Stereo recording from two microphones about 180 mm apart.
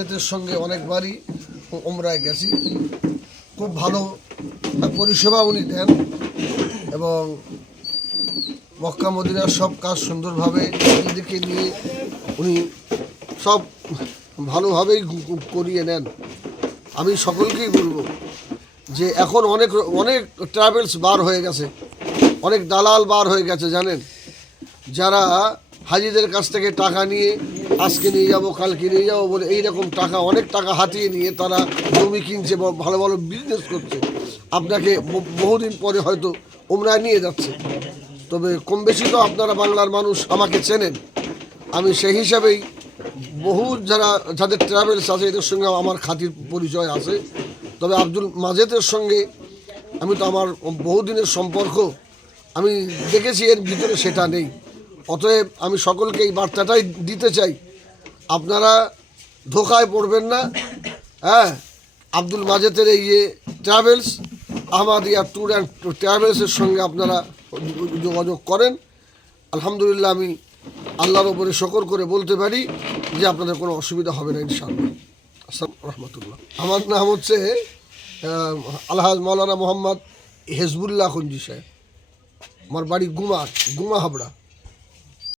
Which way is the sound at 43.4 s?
Centre (ahead or behind).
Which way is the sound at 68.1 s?
5° right (ahead or behind).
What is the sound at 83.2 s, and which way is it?
Speech, centre (ahead or behind).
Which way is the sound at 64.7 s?
Centre (ahead or behind).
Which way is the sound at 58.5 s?
Centre (ahead or behind).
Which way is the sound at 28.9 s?
25° right (ahead or behind).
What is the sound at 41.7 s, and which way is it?
Speech, centre (ahead or behind).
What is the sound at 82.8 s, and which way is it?
Speech, 25° right (ahead or behind).